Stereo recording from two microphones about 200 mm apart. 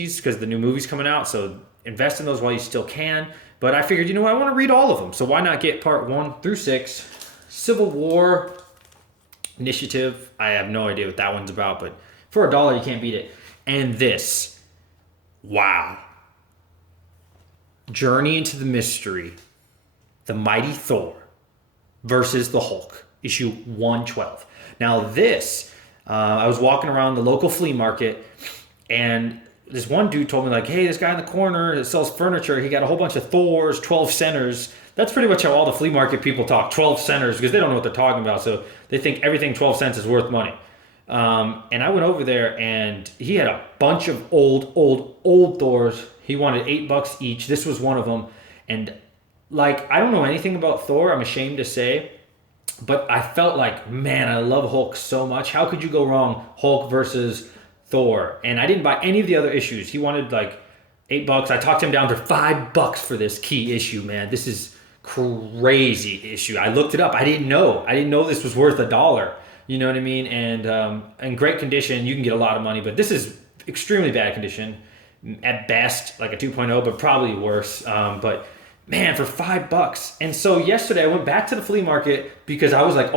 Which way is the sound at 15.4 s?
45° right (ahead or behind).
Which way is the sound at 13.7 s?
50° right (ahead or behind).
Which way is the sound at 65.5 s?
50° right (ahead or behind).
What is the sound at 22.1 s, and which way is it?
Speech, 50° right (ahead or behind).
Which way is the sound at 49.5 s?
50° right (ahead or behind).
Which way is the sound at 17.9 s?
50° right (ahead or behind).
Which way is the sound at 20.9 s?
50° right (ahead or behind).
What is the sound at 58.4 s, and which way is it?
Speech, 50° right (ahead or behind).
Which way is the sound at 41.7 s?
50° right (ahead or behind).